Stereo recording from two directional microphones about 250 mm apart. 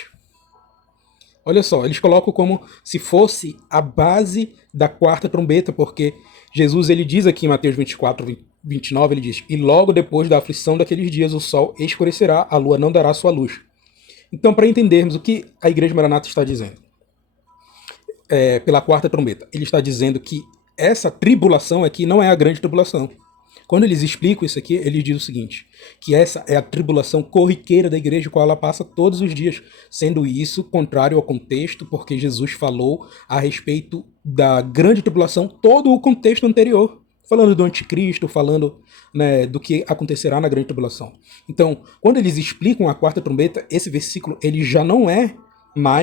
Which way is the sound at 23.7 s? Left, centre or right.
Left.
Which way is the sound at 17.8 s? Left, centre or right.
Left.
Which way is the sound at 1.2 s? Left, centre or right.
Left.